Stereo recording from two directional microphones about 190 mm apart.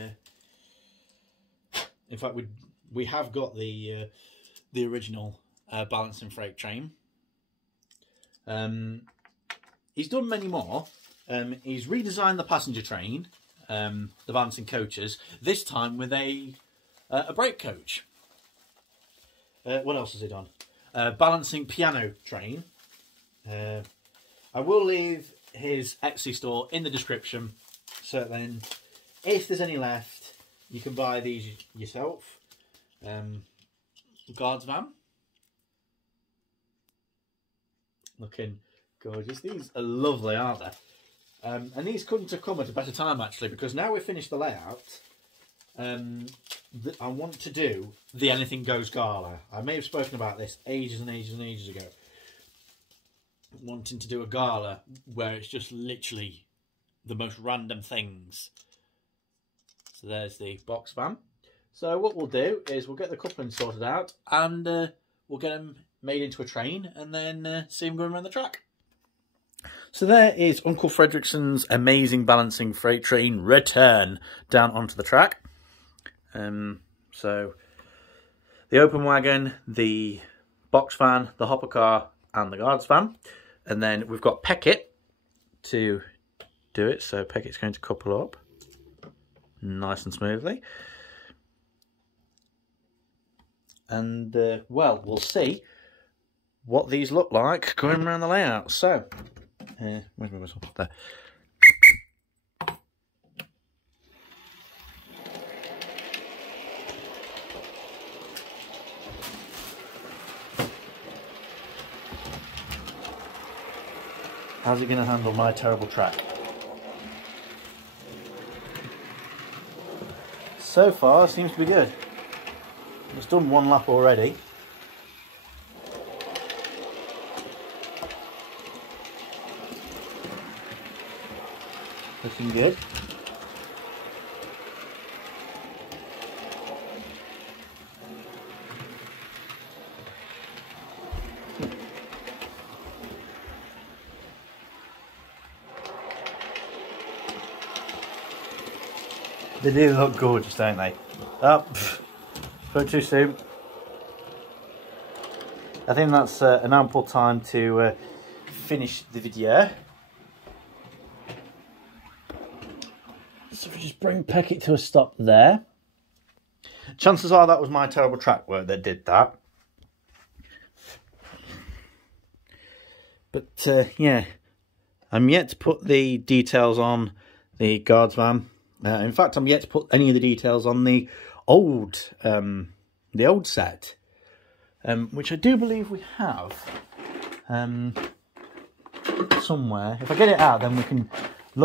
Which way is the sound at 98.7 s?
25° left (ahead or behind).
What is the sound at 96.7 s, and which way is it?
Speech, 20° left (ahead or behind).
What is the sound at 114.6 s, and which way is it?
Speech, 30° right (ahead or behind).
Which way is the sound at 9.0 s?
Centre (ahead or behind).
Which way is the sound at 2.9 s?
35° left (ahead or behind).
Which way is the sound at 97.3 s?
10° left (ahead or behind).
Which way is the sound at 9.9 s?
20° left (ahead or behind).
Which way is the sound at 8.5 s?
25° left (ahead or behind).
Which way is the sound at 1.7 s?
30° left (ahead or behind).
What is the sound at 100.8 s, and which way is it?
Whistling, 10° left (ahead or behind).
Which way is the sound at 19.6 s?
30° left (ahead or behind).